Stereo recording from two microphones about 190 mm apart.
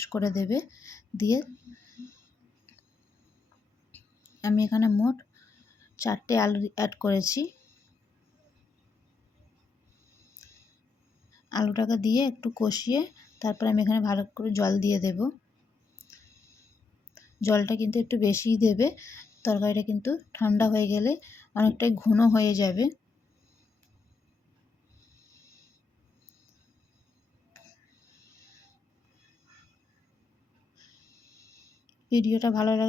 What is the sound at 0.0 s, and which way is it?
Speech, 15° left (ahead or behind).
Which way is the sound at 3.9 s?
15° left (ahead or behind).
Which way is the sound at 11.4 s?
20° left (ahead or behind).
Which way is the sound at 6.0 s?
15° left (ahead or behind).